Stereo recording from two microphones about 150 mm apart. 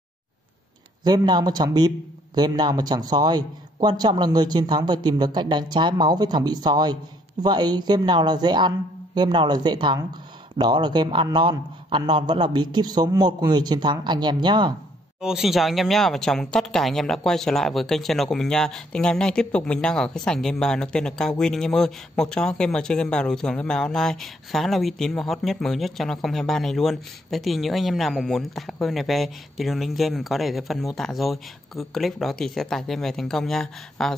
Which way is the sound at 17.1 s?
5° left (ahead or behind).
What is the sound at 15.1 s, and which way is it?
Speech, 5° right (ahead or behind).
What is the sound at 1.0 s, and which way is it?
A man's voice, 30° right (ahead or behind).